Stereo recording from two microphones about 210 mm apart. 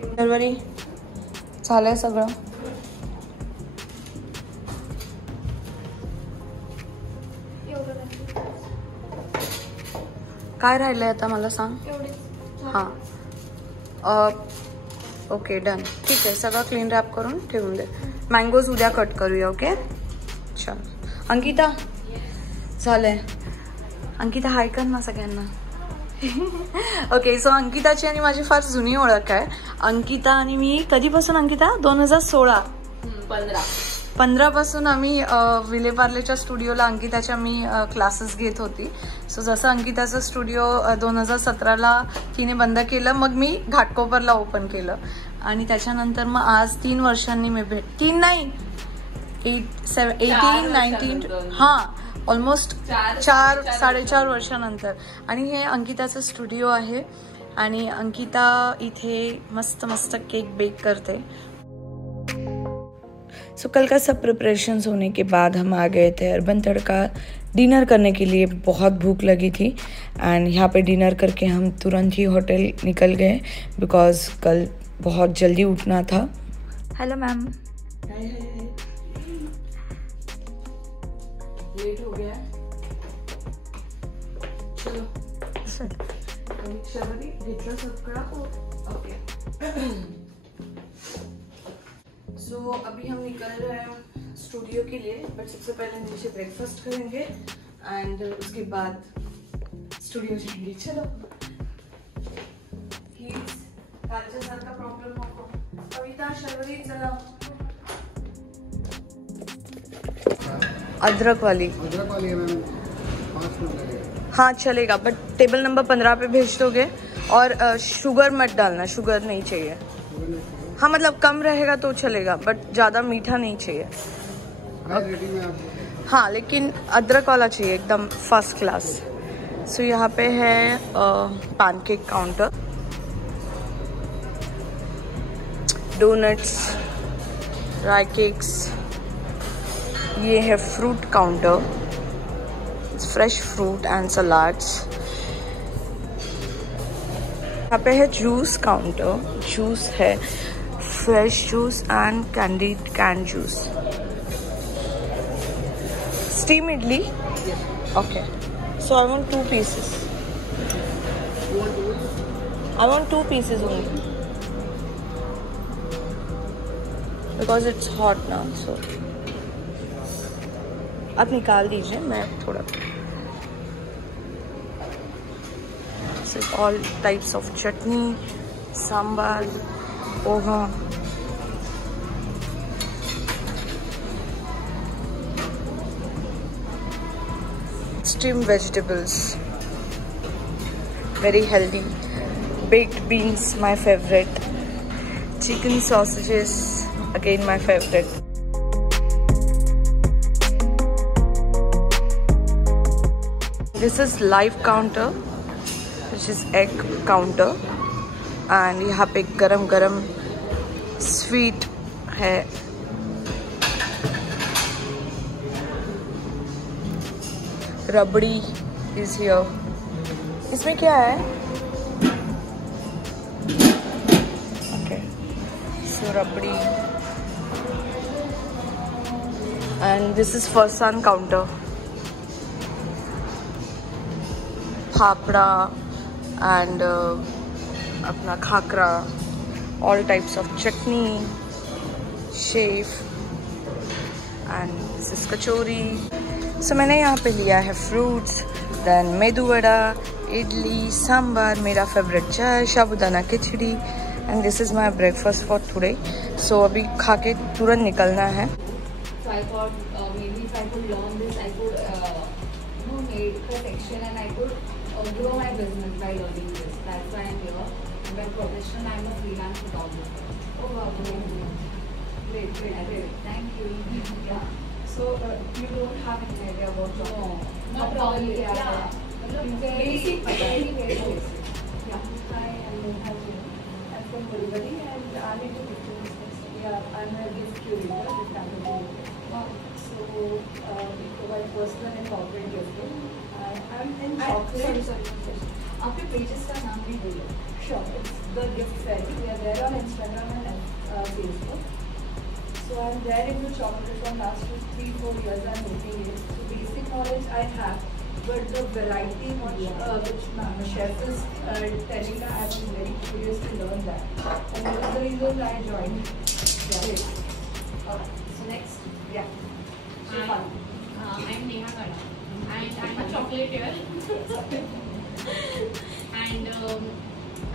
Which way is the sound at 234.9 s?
20° right (ahead or behind).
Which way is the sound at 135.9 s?
10° right (ahead or behind).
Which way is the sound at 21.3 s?
Centre (ahead or behind).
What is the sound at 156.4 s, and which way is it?
A woman's voice, 10° right (ahead or behind).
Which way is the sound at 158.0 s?
20° right (ahead or behind).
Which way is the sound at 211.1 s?
15° right (ahead or behind).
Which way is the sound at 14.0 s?
15° right (ahead or behind).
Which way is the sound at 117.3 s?
15° right (ahead or behind).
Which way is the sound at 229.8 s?
Centre (ahead or behind).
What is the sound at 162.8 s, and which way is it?
Speech, 30° right (ahead or behind).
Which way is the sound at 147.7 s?
10° right (ahead or behind).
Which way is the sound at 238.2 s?
10° right (ahead or behind).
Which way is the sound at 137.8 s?
20° right (ahead or behind).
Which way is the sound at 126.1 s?
20° right (ahead or behind).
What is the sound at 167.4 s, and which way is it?
Speech, 25° right (ahead or behind).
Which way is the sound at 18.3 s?
10° right (ahead or behind).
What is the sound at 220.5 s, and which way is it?
A woman's voice, 20° right (ahead or behind).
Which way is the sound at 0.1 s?
20° right (ahead or behind).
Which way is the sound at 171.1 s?
30° right (ahead or behind).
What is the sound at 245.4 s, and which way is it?
A man's voice, centre (ahead or behind).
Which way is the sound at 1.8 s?
45° right (ahead or behind).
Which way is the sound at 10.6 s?
15° right (ahead or behind).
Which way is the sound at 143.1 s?
15° right (ahead or behind).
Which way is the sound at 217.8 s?
15° right (ahead or behind).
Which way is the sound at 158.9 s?
30° right (ahead or behind).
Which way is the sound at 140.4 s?
15° right (ahead or behind).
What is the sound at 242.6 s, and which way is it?
Speech, 15° right (ahead or behind).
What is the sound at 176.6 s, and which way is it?
Speech, 5° right (ahead or behind).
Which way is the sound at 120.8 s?
15° right (ahead or behind).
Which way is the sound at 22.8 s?
Centre (ahead or behind).